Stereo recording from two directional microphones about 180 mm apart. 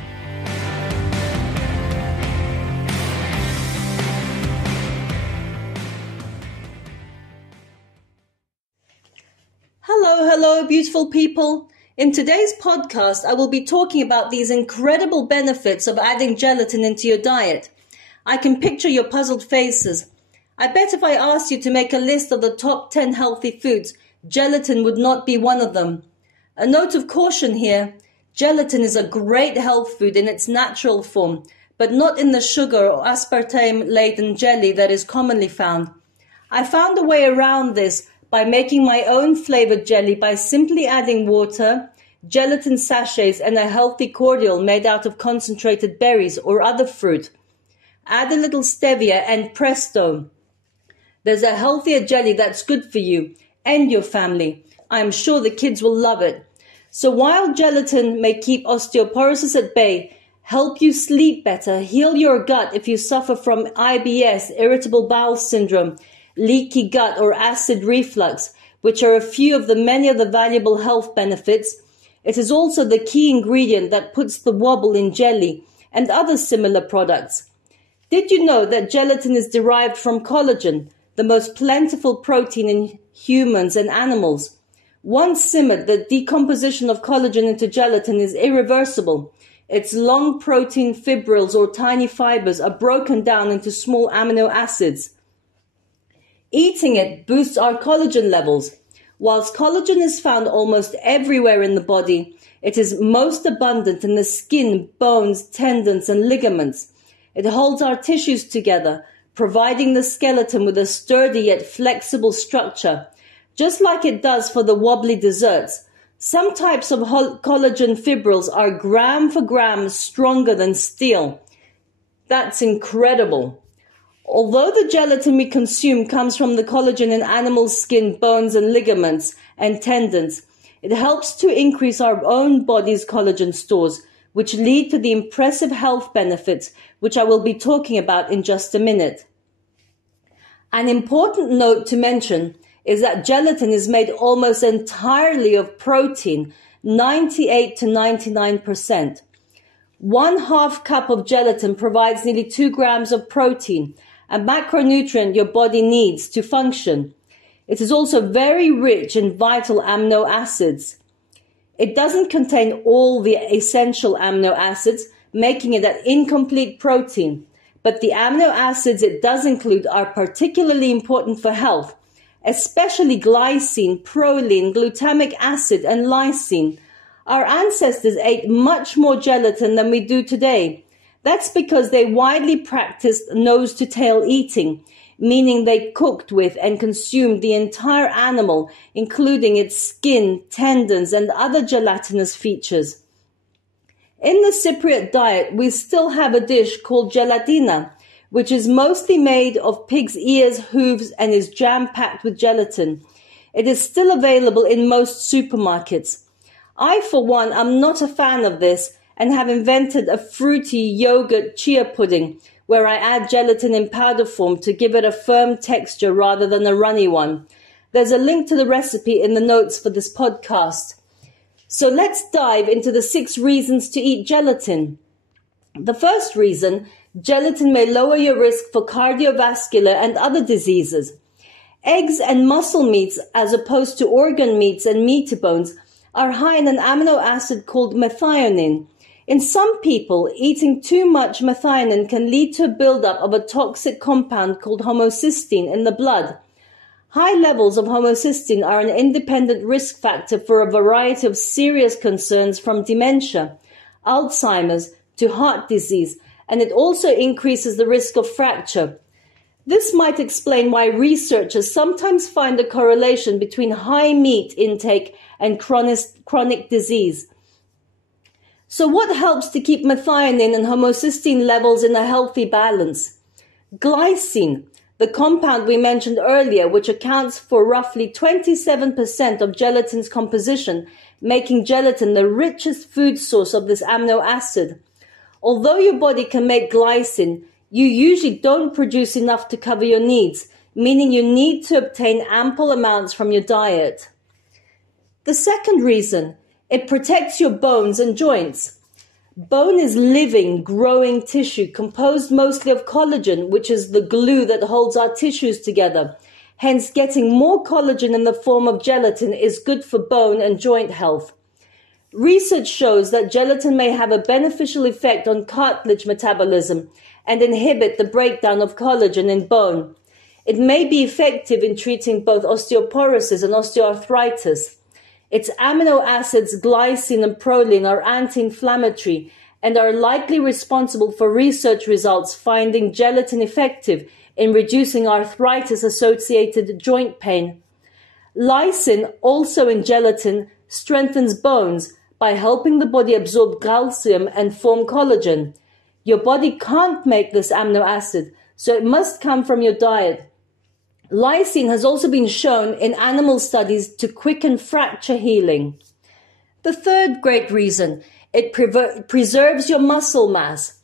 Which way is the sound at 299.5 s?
40° left (ahead or behind).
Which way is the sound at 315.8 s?
35° left (ahead or behind).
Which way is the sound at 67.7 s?
40° left (ahead or behind).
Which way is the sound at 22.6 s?
60° left (ahead or behind).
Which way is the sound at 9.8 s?
55° left (ahead or behind).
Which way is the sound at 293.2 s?
35° left (ahead or behind).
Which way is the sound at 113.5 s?
40° left (ahead or behind).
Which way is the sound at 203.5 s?
40° left (ahead or behind).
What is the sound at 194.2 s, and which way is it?
Speech, 45° left (ahead or behind).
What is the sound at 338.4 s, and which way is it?
Speech, 35° left (ahead or behind).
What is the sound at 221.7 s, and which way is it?
A woman's voice, 45° left (ahead or behind).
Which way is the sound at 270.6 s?
30° left (ahead or behind).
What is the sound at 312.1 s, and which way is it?
Speech, 35° left (ahead or behind).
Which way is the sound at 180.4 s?
40° left (ahead or behind).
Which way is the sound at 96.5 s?
45° left (ahead or behind).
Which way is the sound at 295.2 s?
40° left (ahead or behind).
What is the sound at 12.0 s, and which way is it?
A woman's voice, 55° left (ahead or behind).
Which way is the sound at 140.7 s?
40° left (ahead or behind).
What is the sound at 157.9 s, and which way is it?
A woman's voice, 35° left (ahead or behind).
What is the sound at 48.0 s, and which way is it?
A woman's voice, 55° left (ahead or behind).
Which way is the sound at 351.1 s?
40° left (ahead or behind).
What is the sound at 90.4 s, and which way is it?
Speech, 45° left (ahead or behind).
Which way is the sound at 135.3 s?
40° left (ahead or behind).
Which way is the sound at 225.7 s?
40° left (ahead or behind).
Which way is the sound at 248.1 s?
40° left (ahead or behind).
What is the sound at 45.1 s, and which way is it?
A woman's voice, 40° left (ahead or behind).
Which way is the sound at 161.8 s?
40° left (ahead or behind).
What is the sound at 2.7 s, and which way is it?
Music, centre (ahead or behind).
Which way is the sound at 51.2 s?
50° left (ahead or behind).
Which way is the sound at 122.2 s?
50° left (ahead or behind).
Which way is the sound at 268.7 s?
30° left (ahead or behind).